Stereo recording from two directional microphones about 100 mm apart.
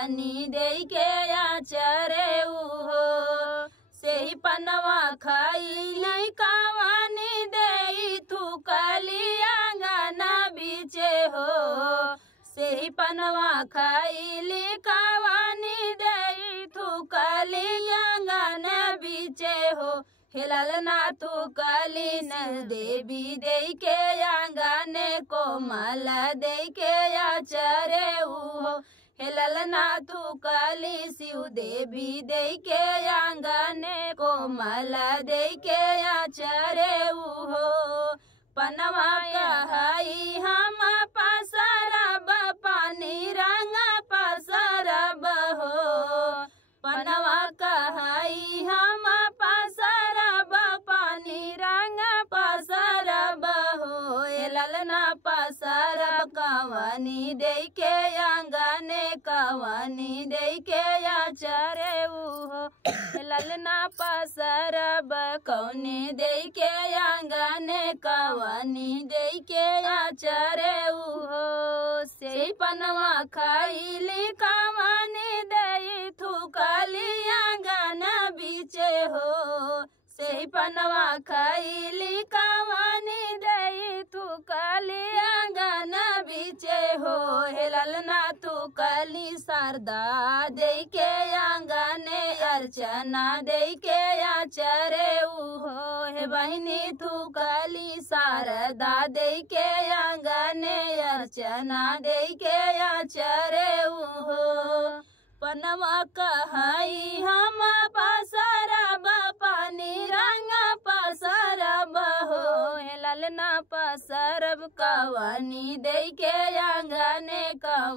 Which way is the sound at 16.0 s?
45° right (ahead or behind).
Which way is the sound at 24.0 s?
45° right (ahead or behind).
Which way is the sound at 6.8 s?
45° right (ahead or behind).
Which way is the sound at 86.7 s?
45° right (ahead or behind).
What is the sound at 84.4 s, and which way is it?
Female singing, 20° left (ahead or behind).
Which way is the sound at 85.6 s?
45° right (ahead or behind).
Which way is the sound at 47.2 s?
20° left (ahead or behind).